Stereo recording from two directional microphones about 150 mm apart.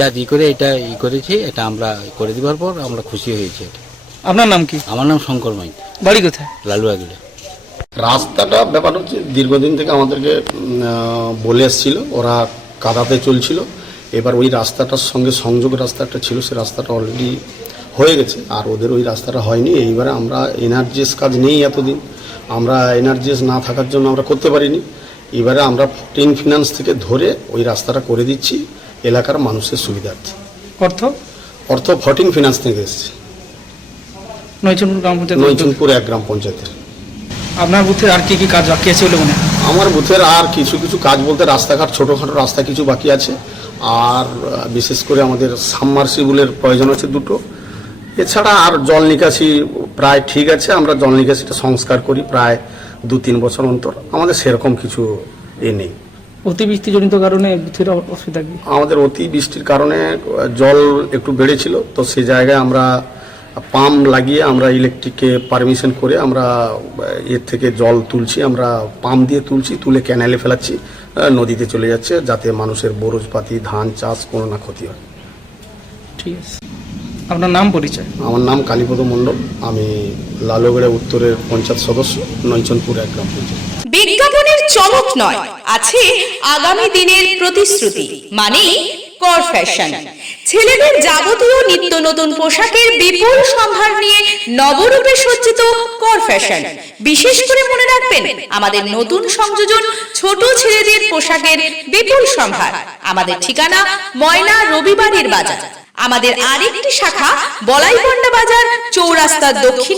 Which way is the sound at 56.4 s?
5° left (ahead or behind).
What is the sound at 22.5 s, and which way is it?
A man's voice, 5° right (ahead or behind).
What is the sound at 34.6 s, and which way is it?
Speech, centre (ahead or behind).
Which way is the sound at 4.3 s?
5° left (ahead or behind).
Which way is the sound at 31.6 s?
10° right (ahead or behind).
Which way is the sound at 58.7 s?
5° right (ahead or behind).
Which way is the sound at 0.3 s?
10° right (ahead or behind).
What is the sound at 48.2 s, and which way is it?
A man's voice, centre (ahead or behind).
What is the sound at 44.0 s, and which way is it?
A man's voice, 5° right (ahead or behind).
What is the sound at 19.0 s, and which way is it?
Speech, centre (ahead or behind).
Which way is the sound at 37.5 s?
Centre (ahead or behind).